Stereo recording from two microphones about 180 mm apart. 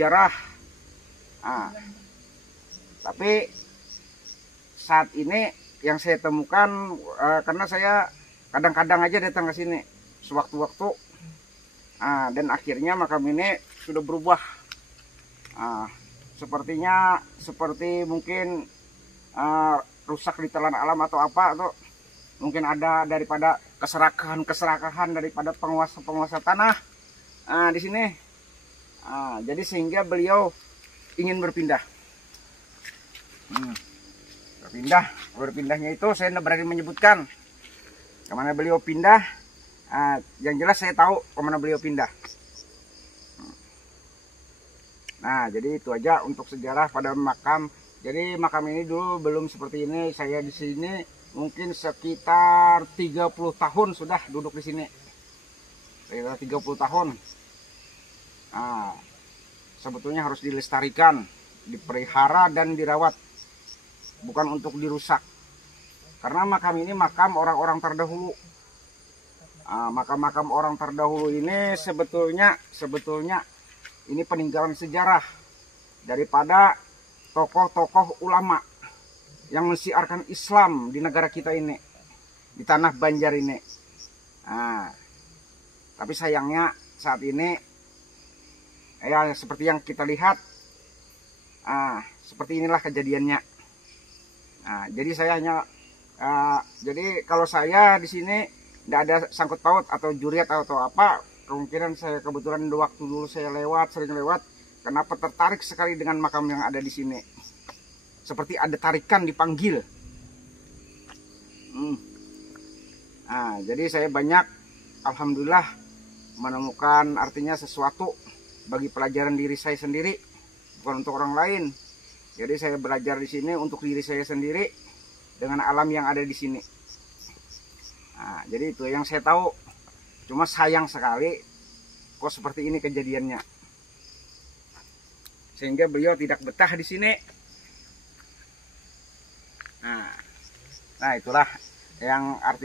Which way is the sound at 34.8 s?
10° left (ahead or behind).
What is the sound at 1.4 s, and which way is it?
Frog, 10° left (ahead or behind).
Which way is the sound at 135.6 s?
65° left (ahead or behind).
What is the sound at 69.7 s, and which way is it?
Speech, 20° left (ahead or behind).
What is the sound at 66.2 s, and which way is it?
Speech, 20° left (ahead or behind).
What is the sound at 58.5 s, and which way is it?
Speech, 20° left (ahead or behind).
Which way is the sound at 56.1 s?
20° left (ahead or behind).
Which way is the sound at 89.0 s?
15° left (ahead or behind).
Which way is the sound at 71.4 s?
15° left (ahead or behind).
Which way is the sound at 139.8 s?
60° left (ahead or behind).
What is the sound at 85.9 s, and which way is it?
Speech, 20° left (ahead or behind).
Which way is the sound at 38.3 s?
10° left (ahead or behind).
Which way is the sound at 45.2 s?
10° left (ahead or behind).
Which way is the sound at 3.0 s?
10° left (ahead or behind).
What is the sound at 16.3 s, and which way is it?
Speech, 5° left (ahead or behind).